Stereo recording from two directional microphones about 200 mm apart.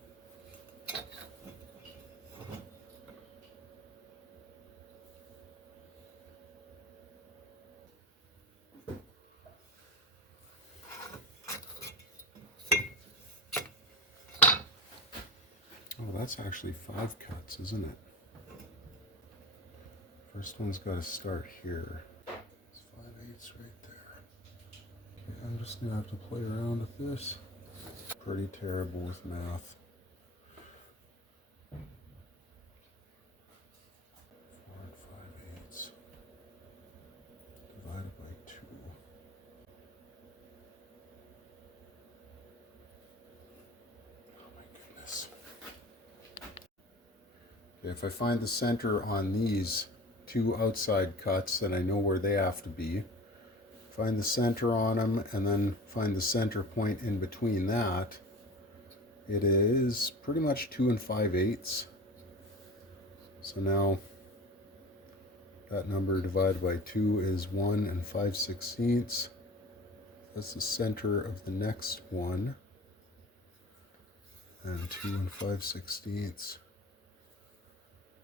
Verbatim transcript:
Oh, that's actually five cuts, isn't it? First one's got to start here. It's five eighths right there. Okay, I'm just going to have to play around with this. Pretty terrible with math. Four and five eighths. Divided by two. If I find the center on these two outside cuts, then I know where they have to be. Find the center on them and then find the center point in between that. It is pretty much two and five eighths. So now that number divided by two is one and five sixteenths. That's the center of the next one. And two and five sixteenths.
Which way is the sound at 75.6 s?
45° left (ahead or behind).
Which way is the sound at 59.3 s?
45° left (ahead or behind).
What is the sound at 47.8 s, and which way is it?
Speech, 50° left (ahead or behind).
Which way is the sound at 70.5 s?
50° left (ahead or behind).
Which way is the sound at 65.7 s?
50° left (ahead or behind).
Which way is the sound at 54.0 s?
50° left (ahead or behind).